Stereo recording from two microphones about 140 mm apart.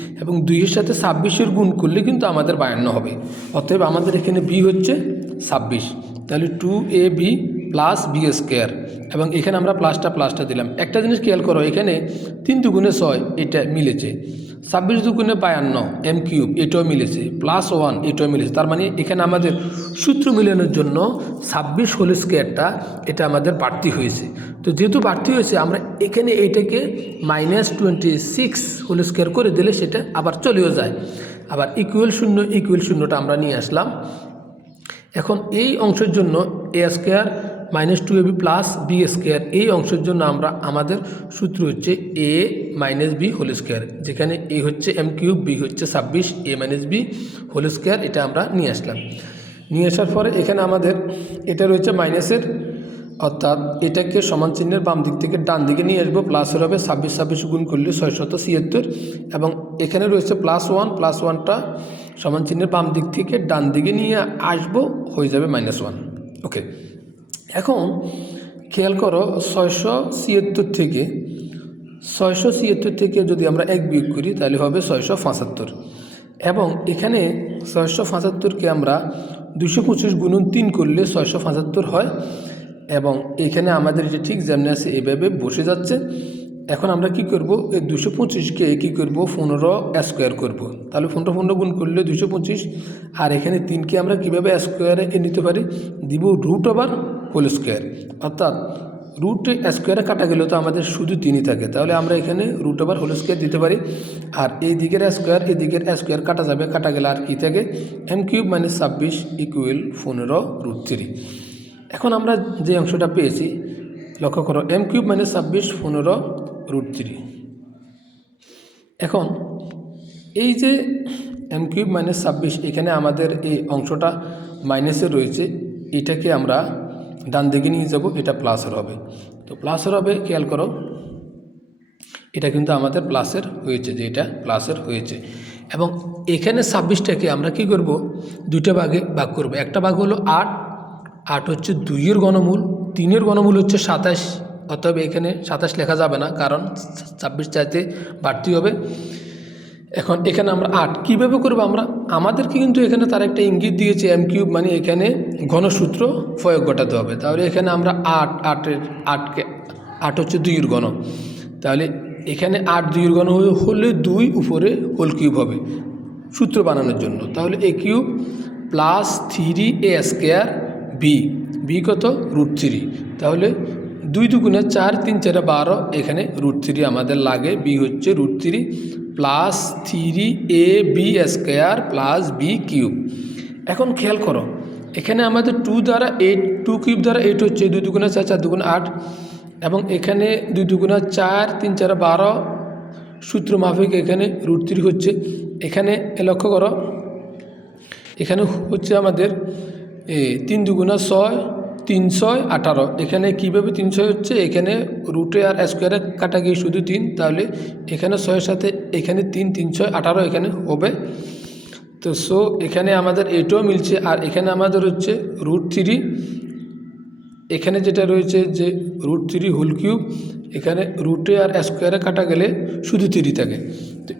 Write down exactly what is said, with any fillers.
এবং দুইয়ের সাথে ছাব্বিশের গুণ করলে কিন্তু আমাদের বায়ান্ন হবে। অতএব আমাদের এখানে বি হচ্ছে ছাব্বিশ, তাহলে two A B plus B square, এবং এখানে আমরা প্লাসটা প্লাসটা দিলাম। একটা জিনিস খেয়াল করো, এখানে তিন দুগুণে ছয় এটা মিলেছে, ছাব্বিশ দুগুণে বায়ান্ন এম কিউব এটাও মিলেছে, প্লাস ওয়ান এটাও মিলেছে। তার মানে এখানে আমাদের সূত্র মিলানোর জন্য ছাব্বিশ হোল স্কোয়ারটা এটা আমাদের বাড়তি হয়েছে। তো যেহেতু বাড়তি হয়েছে আমরা এখানে এটাকে minus twenty six whole square করে দিলে সেটা আবার চলেও যায়। আবার ইকুয়াল শূন্য ইকুয়াল শূন্যটা আমরা নিয়ে আসলাম। এখন এই অংশের জন্য এ square minus two A B plus B square, এই অংশের জন্য আমরা আমাদের সূত্র হচ্ছে এ মাইনাস বি হোল স্কোয়ার, যেখানে এ হচ্ছে এম কিউব, বি হচ্ছে ছাব্বিশ, এ মাইনাস বি হোল স্কোয়ার, এটা আমরা নিয়ে আসলাম। নিয়ে আসার পরে এখানে আমাদের এটা রয়েছে মাইনাসের, অর্থাৎ এটাকে সমান চিহ্নের বাম দিক থেকে ডান দিকে নিয়ে আসবো, প্লাসের হবে, ছাব্বিশ ছাব্বিশ গুণ করলে ছয়শত ছিয়াত্তর, এবং এখানে রয়েছে প্লাস ওয়ান, প্লাস ওয়ানটা সমান চিহ্নের বাম দিক থেকে ডান দিকে নিয়ে আসবো, হয়ে যাবে মাইনাস ওয়ান। ওকে, এখন খেয়াল করো ছয়শো ছিয়াত্তর থেকে ছয়শো ছিয়াত্তর থেকে যদি আমরা এক বিয়োগ করি তাহলে হবে ছয়শো পঁচাত্তর, এবং এখানে ছয়শো পঁচাত্তরকে আমরা দুশো পঁচিশ গুণন তিন করলে ছয়শো পঁচাত্তর হয়, এবং এখানে আমাদের এটা ঠিক যেমন আছে এভাবে বসে যাচ্ছে। এখন আমরা কি করব, এই দুশো পঁচিশকে কী করব, পনেরো স্কোয়ার করব, তাহলে পনেরো পনেরো গুণ করলে দুশো পঁচিশ, আর এখানে তিনকে আমরা কীভাবে স্কোয়ারে নিতে পারি, দিব রুট ওভার হোল স্কোয়ার, অর্থাৎ রুট স্কোয়ারে কাটা গেলে তো আমাদের শুধু তিনই থাকে, তাহলে আমরা এখানে রুট ওভার হোল স্কোয়ার দিতে পারি। আর এই দিকের স্কোয়ার এই দিকের স্কোয়ার কাটা যাবে, কাটা গেলে আর কী থাকে, এম কিউব মাইনাস ছাব্বিশ ইকুয়াল পনেরো রুট থ্রি। এখন আমরা যে অংশটা পেয়েছি লক্ষ্য করো, এম কিউব মাইনাস ছাব্বিশ পনেরো রুট থ্রি। এখন এই যে এম কিউব মাইনাস ছাব্বিশ, এখানে আমাদের এই অংশটা মাইনাসে রয়েছে, এটাকে আমরা ডান দিকে নিয়ে যাব, এটা প্লাসের হবে। তো প্লাসের হবে, খেয়াল করো এটা কিন্তু আমাদের প্লাসের হয়েছে, যে এটা প্লাসের হয়েছে। এবং এখানে ছাব্বিশটাকে আমরা কি করব, দুইটা ভাগে ভাগ করব। একটা ভাগ হলো আট, আট হচ্ছে দুইয়ের ঘনমূল, তিনের ঘনমূল হচ্ছে সাতাশ, অতএব এখানে সাতাশ লেখা যাবে না, কারণ ছাব্বিশ চাইতে বাড়তি হবে। এখন এখানে আমরা আট কীভাবে করব, আমরা আমাদেরকে কিন্তু এখানে তার একটা ইঙ্গিত দিয়েছে এম কিউব, মানে এখানে ঘনসূত্র প্রয়োগ ঘটাতে হবে। তাহলে এখানে আমরা আট আটের আটকে আট হচ্ছে দুইয়ের ঘন, তাহলে এখানে আট দুইয়ের ঘন হলে দুই উপরে হোল কিউব হবে সূত্র বানানোর জন্য। তাহলে এ কিউব প্লাস থ্রি এ স্কোয়ার বি, বি কত রুট থ্রি, তাহলে দুই দুগুণে চার, তিন চারে বারো, এখানে রুট থ্রি আমাদের লাগে, বি হচ্ছে root three plus three A B square plus B cube. এখন খেয়াল করো এখানে আমাদের টু দ্বারা এইট, টু কিউব দ্বারা এইট হচ্ছে দুই দুগুণে চার, চার দুগুণে আট, এবং এখানে দুই দুগুণে চার, তিন চারে বারো, সূত্র মাফিক এখানে রুট থ্রি হচ্ছে। এখানে লক্ষ্য করো এখানে হচ্ছে আমাদের তিন দুগুণা ছয়, তিন ছয় আঠারো, এখানে কীভাবে তিন ছয় হচ্ছে, এখানে রুটে আর স্কোয়ারে কাটা গিয়ে শুধু তিন, তাহলে এখানে ছয়ের সাথে এখানে তিন, তিন ছয় আঠারো এখানে হবে। তো সো এখানে আমাদের এটাও মিলছে, আর এখানে আমাদের হচ্ছে রুট থ্রি, এখানে যেটা রয়েছে যে রুট থ্রি হোল কিউব, এখানে রুটে আর স্কোয়ারে কাটা গেলে শুধু থ্রি থাকে। তো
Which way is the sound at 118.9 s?
15° right (ahead or behind).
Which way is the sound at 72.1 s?
15° right (ahead or behind).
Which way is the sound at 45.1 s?
10° right (ahead or behind).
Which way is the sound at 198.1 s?
Centre (ahead or behind).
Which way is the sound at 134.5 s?
10° right (ahead or behind).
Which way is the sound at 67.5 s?
15° right (ahead or behind).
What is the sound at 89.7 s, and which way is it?
A man's voice, 15° right (ahead or behind).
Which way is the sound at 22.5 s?
15° right (ahead or behind).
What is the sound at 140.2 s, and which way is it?
A man's voice, 10° right (ahead or behind).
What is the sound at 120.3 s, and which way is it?
A woman's voice, 20° right (ahead or behind).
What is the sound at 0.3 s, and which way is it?
A man's voice, 5° right (ahead or behind).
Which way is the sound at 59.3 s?
20° right (ahead or behind).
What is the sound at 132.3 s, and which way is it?
A man's voice, 10° right (ahead or behind).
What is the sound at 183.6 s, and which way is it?
A woman's voice, 15° right (ahead or behind).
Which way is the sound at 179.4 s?
Centre (ahead or behind).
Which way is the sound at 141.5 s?
Centre (ahead or behind).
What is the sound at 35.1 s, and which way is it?
A man's voice, 15° right (ahead or behind).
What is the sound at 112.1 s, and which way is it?
A man's voice, 15° right (ahead or behind).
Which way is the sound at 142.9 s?
10° right (ahead or behind).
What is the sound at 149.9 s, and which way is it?
A man's voice, 5° right (ahead or behind).